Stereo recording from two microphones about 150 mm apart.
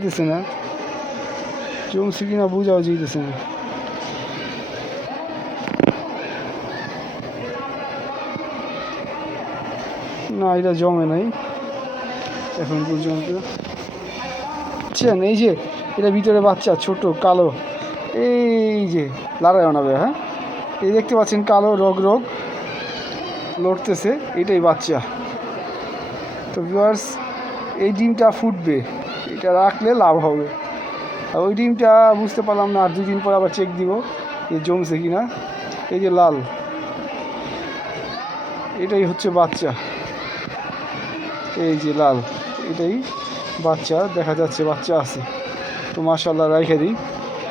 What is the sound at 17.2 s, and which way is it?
Speech, 10° left (ahead or behind).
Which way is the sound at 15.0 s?
Centre (ahead or behind).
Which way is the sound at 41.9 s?
15° left (ahead or behind).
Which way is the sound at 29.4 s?
10° left (ahead or behind).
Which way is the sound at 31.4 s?
10° left (ahead or behind).